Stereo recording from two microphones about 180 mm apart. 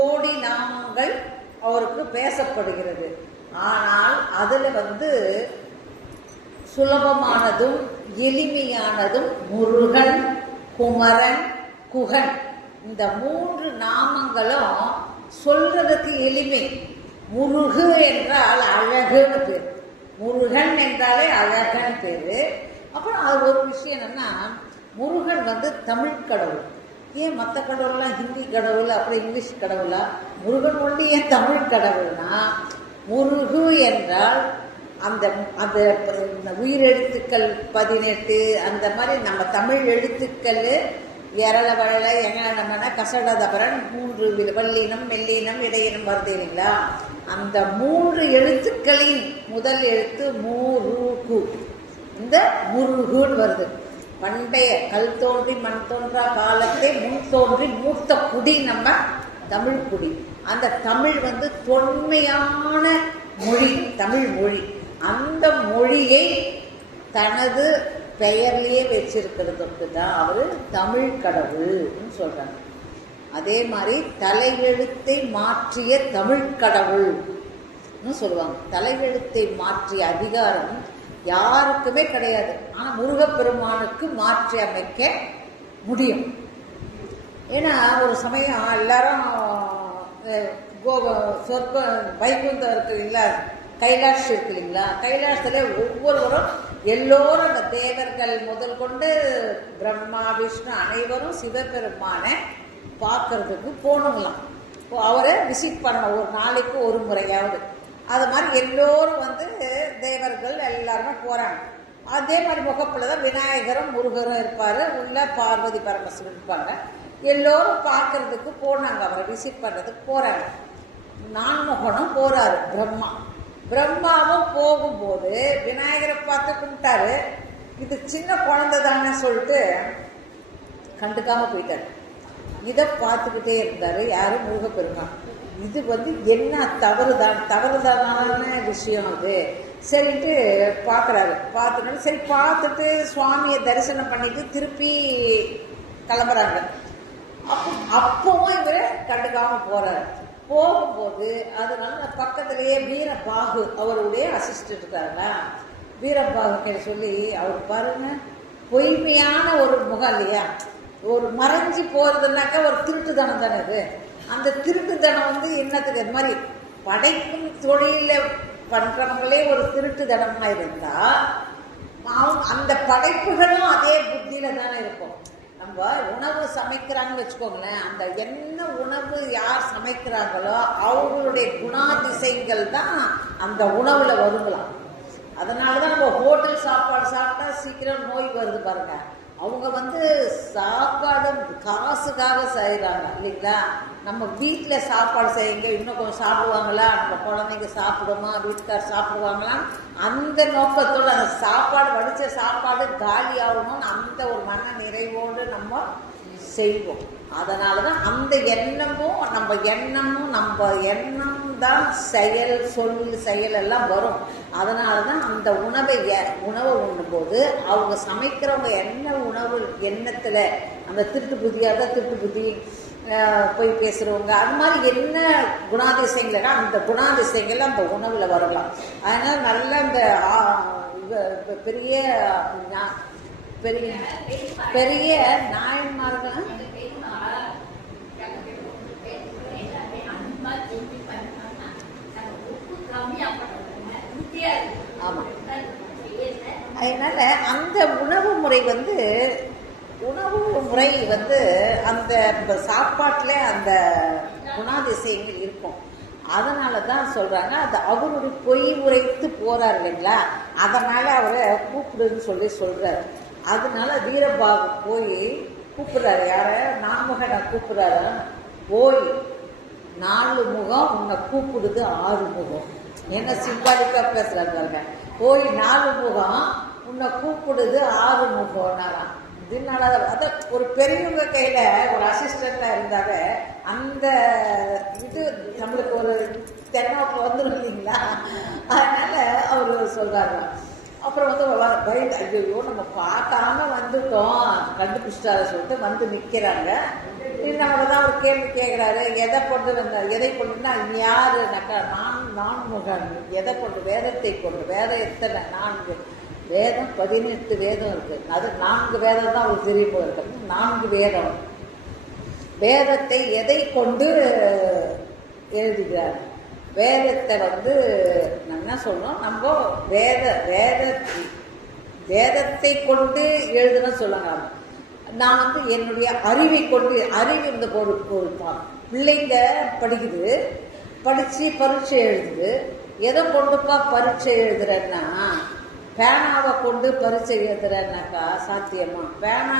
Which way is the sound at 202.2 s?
20° left (ahead or behind).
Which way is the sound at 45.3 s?
20° left (ahead or behind).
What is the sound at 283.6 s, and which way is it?
A woman's voice, 20° left (ahead or behind).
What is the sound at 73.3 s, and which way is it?
A woman's voice, 20° left (ahead or behind).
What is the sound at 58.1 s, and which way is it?
A woman's voice, 20° left (ahead or behind).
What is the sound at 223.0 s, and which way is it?
A woman's voice, 20° left (ahead or behind).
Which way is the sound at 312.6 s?
20° left (ahead or behind).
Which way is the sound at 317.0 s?
20° left (ahead or behind).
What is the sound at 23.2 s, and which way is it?
A woman's voice, 20° left (ahead or behind).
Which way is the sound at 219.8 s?
20° left (ahead or behind).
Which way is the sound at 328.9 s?
20° left (ahead or behind).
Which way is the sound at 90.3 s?
20° left (ahead or behind).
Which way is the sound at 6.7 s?
20° left (ahead or behind).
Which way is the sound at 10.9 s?
20° left (ahead or behind).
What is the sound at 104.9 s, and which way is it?
A man's voice, 20° left (ahead or behind).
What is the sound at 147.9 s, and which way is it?
A woman's voice, 20° left (ahead or behind).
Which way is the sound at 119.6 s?
20° left (ahead or behind).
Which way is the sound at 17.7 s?
20° left (ahead or behind).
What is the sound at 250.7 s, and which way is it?
A man's voice, 20° left (ahead or behind).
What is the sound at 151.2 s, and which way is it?
A woman's voice, 20° left (ahead or behind).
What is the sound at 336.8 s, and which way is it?
A woman's voice, 20° left (ahead or behind).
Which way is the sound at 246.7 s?
20° left (ahead or behind).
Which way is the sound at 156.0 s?
20° left (ahead or behind).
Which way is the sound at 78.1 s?
20° left (ahead or behind).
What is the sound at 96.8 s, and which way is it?
A man's voice, 20° left (ahead or behind).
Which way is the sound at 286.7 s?
20° left (ahead or behind).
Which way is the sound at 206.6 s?
20° left (ahead or behind).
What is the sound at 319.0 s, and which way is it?
A woman's voice, 20° left (ahead or behind).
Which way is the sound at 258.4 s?
20° left (ahead or behind).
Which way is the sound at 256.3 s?
20° left (ahead or behind).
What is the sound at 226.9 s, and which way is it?
A woman's voice, 20° left (ahead or behind).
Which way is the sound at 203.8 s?
20° left (ahead or behind).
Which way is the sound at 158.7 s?
20° left (ahead or behind).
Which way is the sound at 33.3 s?
20° left (ahead or behind).